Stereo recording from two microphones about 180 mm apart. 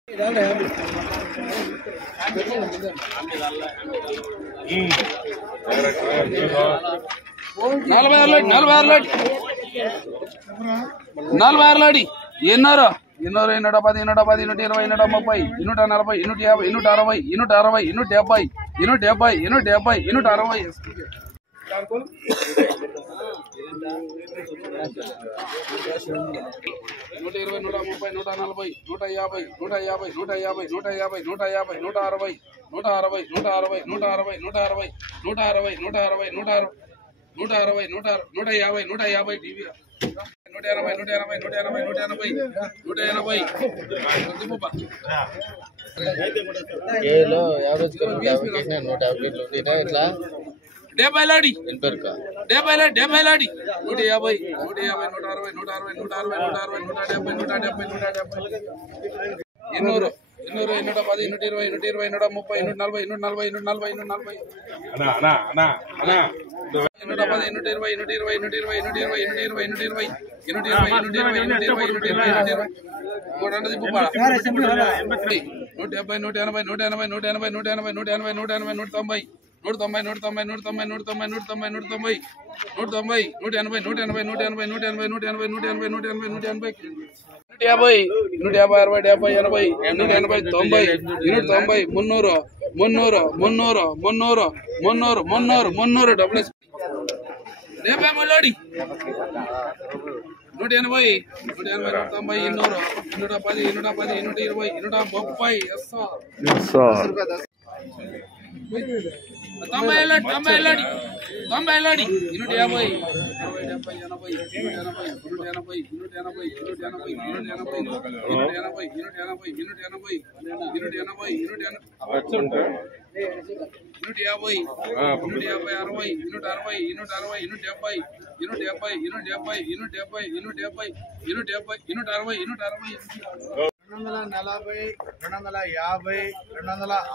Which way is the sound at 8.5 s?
20° left (ahead or behind).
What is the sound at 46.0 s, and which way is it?
A man's voice, 25° right (ahead or behind).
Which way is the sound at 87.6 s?
45° left (ahead or behind).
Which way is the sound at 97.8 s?
40° right (ahead or behind).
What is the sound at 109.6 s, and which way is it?
A man's voice, 5° right (ahead or behind).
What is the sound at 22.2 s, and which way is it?
Speech, 70° right (ahead or behind).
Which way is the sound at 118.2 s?
60° right (ahead or behind).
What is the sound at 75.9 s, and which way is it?
A man's voice, 20° right (ahead or behind).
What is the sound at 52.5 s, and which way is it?
A man's voice, 10° right (ahead or behind).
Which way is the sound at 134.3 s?
30° right (ahead or behind).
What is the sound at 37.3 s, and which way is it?
A man's voice, 65° left (ahead or behind).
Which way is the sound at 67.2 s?
5° right (ahead or behind).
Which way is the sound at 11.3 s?
25° left (ahead or behind).